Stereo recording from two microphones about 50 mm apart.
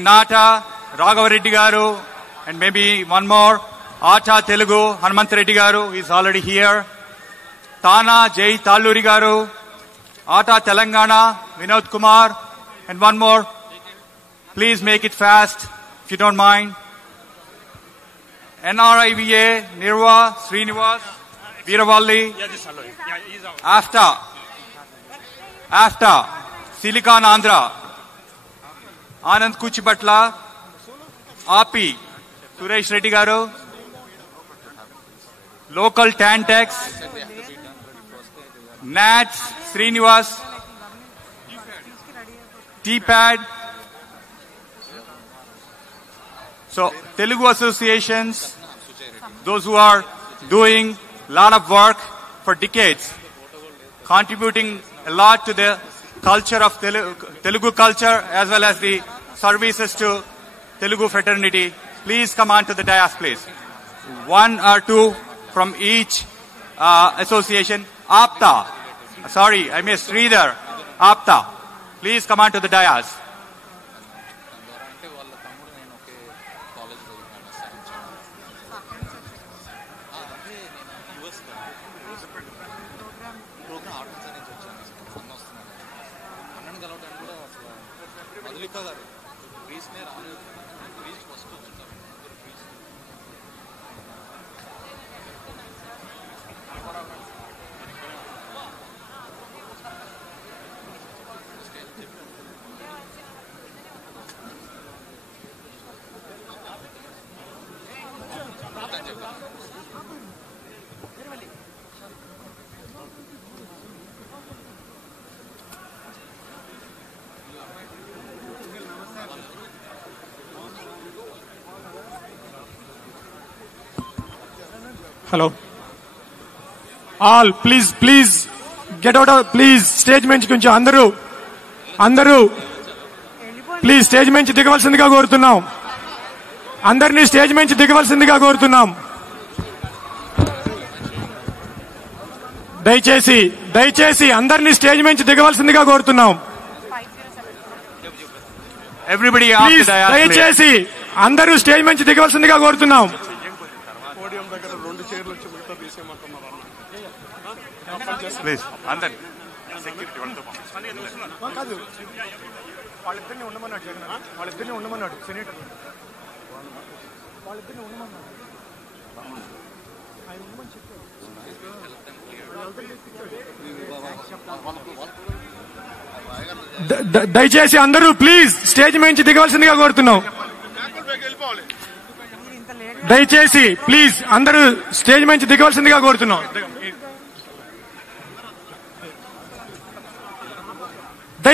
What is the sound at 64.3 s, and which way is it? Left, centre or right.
A man's voice, left.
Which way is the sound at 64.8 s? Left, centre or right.
Centre.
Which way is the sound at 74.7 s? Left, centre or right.
Left.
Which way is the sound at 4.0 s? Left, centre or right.
Left.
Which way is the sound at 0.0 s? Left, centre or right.
Left.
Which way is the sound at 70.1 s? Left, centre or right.
Left.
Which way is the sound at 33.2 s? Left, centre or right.
Centre.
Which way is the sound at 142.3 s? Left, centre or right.
Centre.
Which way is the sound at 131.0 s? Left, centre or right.
Centre.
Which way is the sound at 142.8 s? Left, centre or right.
Left.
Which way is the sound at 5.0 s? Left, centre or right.
Left.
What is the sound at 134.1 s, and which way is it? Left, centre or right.
A man's voice, left.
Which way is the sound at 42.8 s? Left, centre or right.
Left.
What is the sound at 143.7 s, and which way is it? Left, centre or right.
A man's voice, left.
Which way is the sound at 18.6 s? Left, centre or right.
Left.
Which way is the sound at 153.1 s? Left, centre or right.
Left.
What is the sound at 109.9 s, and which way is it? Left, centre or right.
Chatter, left.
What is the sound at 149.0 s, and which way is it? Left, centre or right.
A man's voice, left.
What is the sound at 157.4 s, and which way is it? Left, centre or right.
Chatter, centre.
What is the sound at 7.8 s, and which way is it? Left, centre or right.
A man's voice, left.